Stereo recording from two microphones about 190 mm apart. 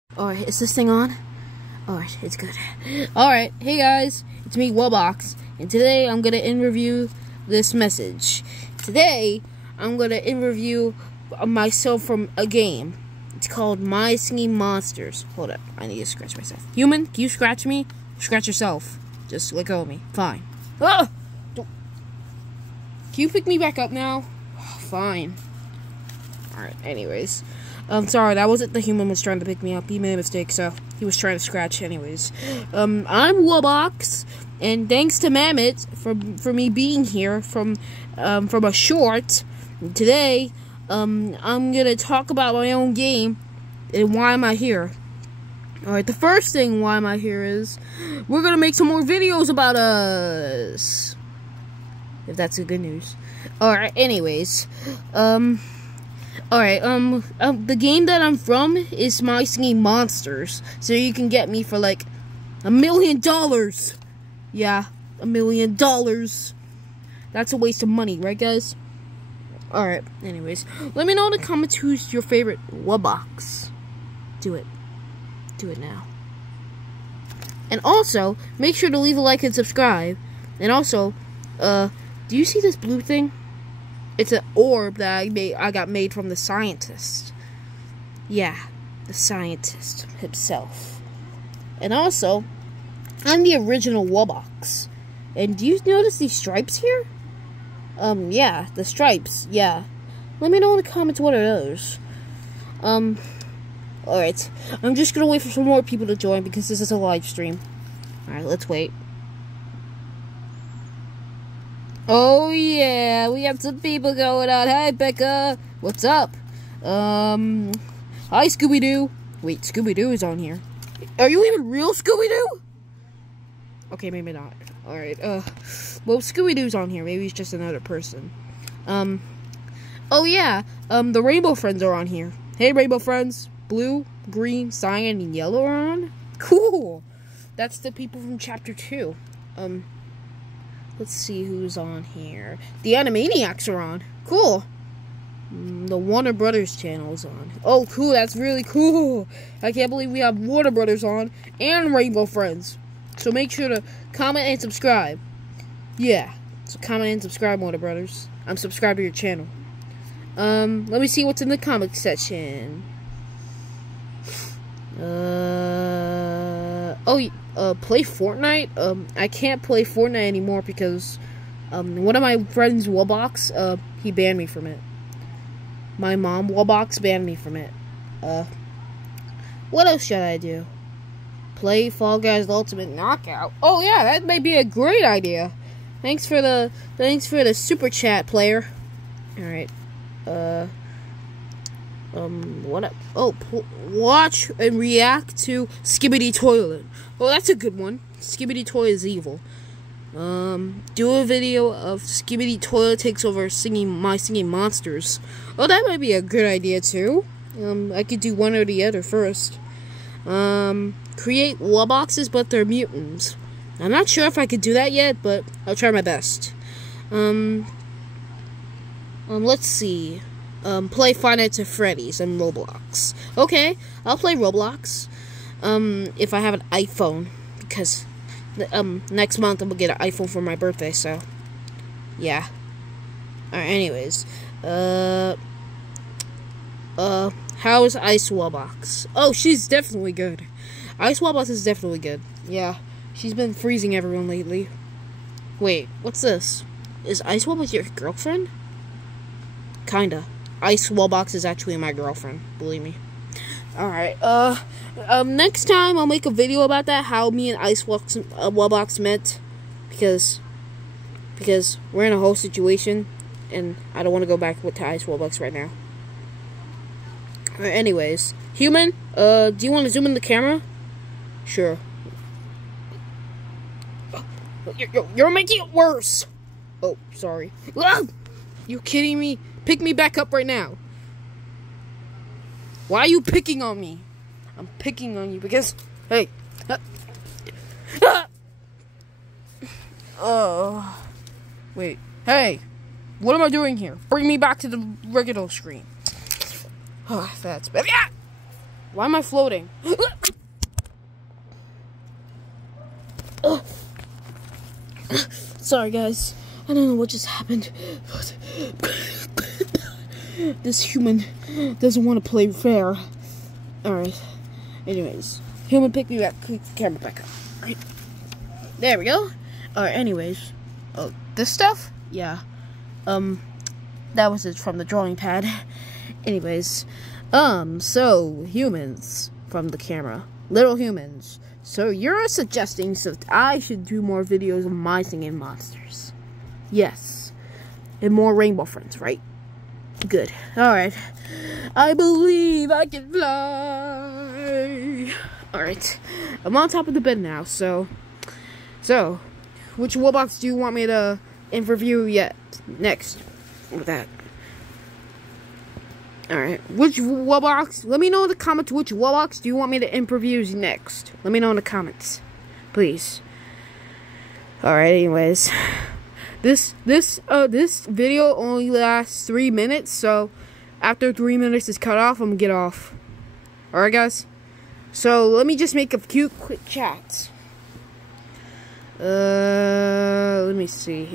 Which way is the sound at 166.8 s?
5° left (ahead or behind).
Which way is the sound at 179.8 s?
5° left (ahead or behind).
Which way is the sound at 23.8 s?
Centre (ahead or behind).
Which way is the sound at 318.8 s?
5° right (ahead or behind).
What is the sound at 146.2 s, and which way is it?
Speech, centre (ahead or behind).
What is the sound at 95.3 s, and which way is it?
Speech, 5° left (ahead or behind).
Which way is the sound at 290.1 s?
10° right (ahead or behind).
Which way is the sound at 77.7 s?
10° right (ahead or behind).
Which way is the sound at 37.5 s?
10° left (ahead or behind).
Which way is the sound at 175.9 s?
5° left (ahead or behind).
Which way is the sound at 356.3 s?
5° right (ahead or behind).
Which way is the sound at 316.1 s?
15° left (ahead or behind).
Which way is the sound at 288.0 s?
15° right (ahead or behind).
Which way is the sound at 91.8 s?
Centre (ahead or behind).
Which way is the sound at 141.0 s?
Centre (ahead or behind).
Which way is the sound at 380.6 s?
40° left (ahead or behind).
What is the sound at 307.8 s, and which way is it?
Gasp, centre (ahead or behind).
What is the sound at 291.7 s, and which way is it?
Speech, 15° right (ahead or behind).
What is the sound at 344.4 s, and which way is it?
Speech, 10° right (ahead or behind).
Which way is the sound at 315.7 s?
Centre (ahead or behind).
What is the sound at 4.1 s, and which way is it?
Speech, 25° left (ahead or behind).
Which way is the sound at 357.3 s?
Centre (ahead or behind).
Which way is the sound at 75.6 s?
20° right (ahead or behind).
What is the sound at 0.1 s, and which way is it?
Speech, 20° right (ahead or behind).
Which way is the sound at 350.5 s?
15° left (ahead or behind).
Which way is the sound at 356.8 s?
5° left (ahead or behind).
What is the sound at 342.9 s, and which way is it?
Speech, centre (ahead or behind).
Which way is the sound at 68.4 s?
25° right (ahead or behind).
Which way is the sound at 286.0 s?
10° right (ahead or behind).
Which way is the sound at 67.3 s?
10° right (ahead or behind).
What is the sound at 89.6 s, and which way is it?
Speech, 55° left (ahead or behind).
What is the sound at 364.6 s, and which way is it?
Speech, 15° right (ahead or behind).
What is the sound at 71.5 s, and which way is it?
Speech, 10° right (ahead or behind).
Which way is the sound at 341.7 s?
10° left (ahead or behind).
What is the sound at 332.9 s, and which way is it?
Speech, 10° right (ahead or behind).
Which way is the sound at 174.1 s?
5° left (ahead or behind).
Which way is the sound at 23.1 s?
Centre (ahead or behind).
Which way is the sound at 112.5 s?
5° right (ahead or behind).